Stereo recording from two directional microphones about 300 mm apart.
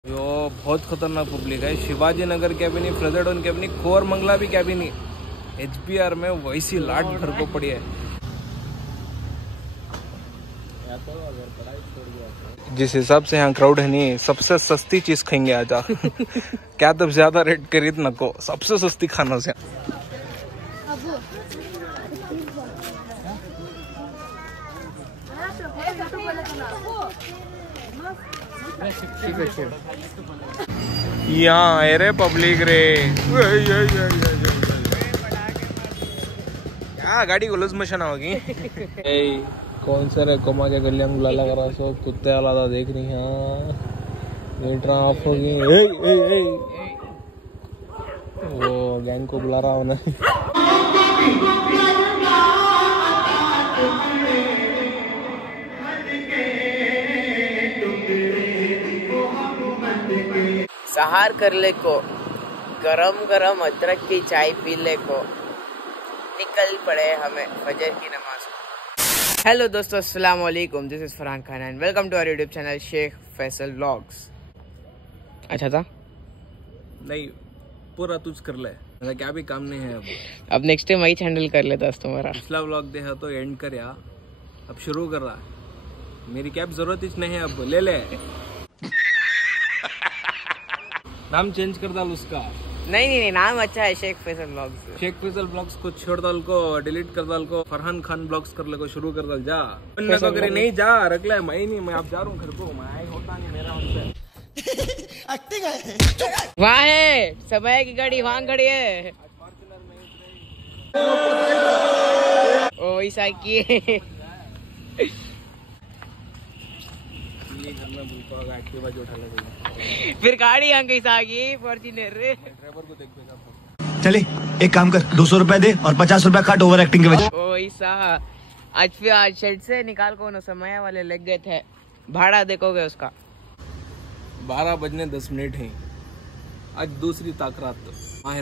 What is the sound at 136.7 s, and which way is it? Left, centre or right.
Speech, centre.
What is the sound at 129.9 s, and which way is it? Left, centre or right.
Speech, right.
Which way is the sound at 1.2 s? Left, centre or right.
Centre.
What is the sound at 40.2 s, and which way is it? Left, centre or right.
Speech, centre.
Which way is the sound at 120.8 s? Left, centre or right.
Centre.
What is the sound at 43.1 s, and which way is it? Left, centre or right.
A man's voice, left.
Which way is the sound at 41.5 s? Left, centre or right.
Left.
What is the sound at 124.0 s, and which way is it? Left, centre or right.
A man's voice, centre.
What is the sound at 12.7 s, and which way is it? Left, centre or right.
Speech, centre.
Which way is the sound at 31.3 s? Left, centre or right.
Centre.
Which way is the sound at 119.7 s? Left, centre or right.
Centre.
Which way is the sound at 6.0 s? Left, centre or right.
Centre.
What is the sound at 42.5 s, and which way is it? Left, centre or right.
Speech, centre.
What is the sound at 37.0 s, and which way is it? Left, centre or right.
Speech, centre.